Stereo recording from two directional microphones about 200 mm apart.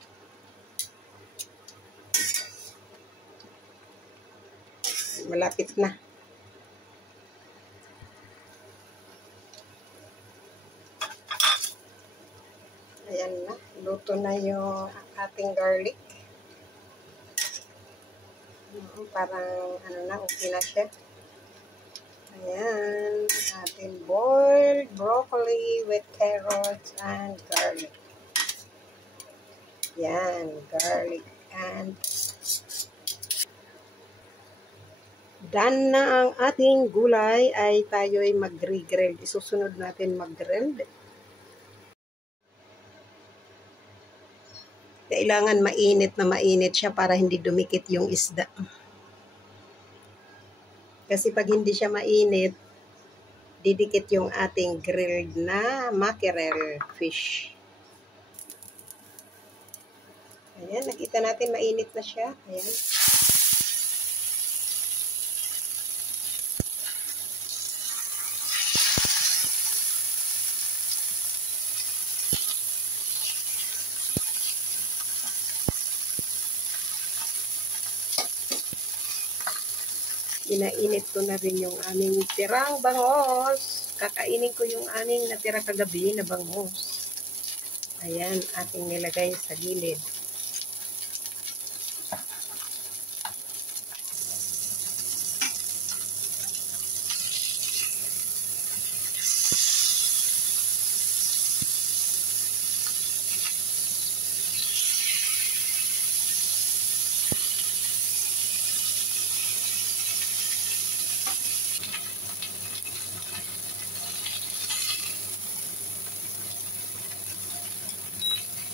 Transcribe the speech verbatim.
Malapit na. Ayan na. Luto na yung ating garlic. Parang ano na, okay na siya. Ayan. Ating boiled broccoli with carrots and garlic. Ayan. Garlic and done na ang ating gulay, ay tayo ay mag-grill. Isusunod natin mag-grill. Kailangan mainit na mainit siya para hindi dumikit yung isda. Kasi pag hindi siya mainit, didikit yung ating grilled na mackerel fish. Ayan, nakita natin mainit na siya. Ayan. Inainit ko na rin yung aming tirang bangos. Kakainin ko yung aming natira kagabi na bangos. Ayan, ating nilagay sa gilid.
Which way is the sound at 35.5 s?
5° left (ahead or behind).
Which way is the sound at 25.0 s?
5° left (ahead or behind).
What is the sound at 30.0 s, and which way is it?
Speech, centre (ahead or behind).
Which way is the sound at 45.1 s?
Centre (ahead or behind).